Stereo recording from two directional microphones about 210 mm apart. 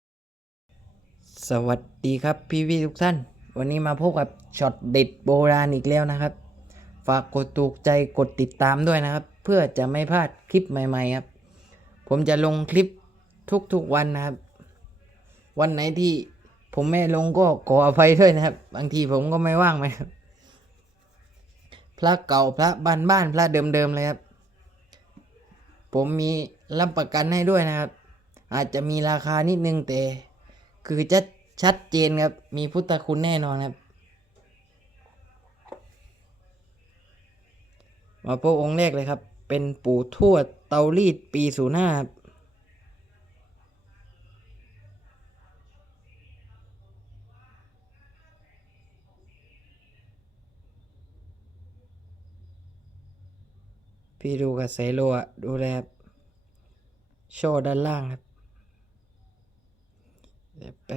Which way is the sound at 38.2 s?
5° right (ahead or behind).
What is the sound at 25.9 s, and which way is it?
Speech, 15° right (ahead or behind).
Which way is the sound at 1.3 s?
Centre (ahead or behind).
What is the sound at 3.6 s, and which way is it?
A man's voice, 10° right (ahead or behind).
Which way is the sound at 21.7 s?
20° right (ahead or behind).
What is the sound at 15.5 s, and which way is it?
A man's voice, 15° right (ahead or behind).